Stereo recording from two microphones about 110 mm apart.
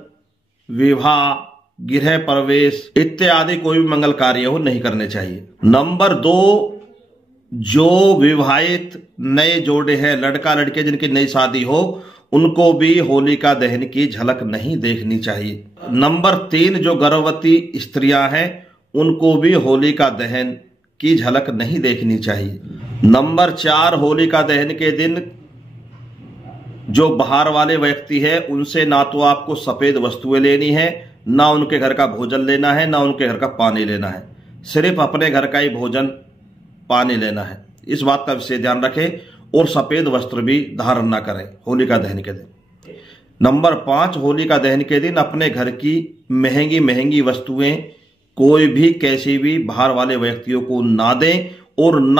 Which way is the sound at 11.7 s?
45° left (ahead or behind).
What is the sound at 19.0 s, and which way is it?
A man's voice, 45° left (ahead or behind).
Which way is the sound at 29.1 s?
45° left (ahead or behind).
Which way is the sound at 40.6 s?
5° left (ahead or behind).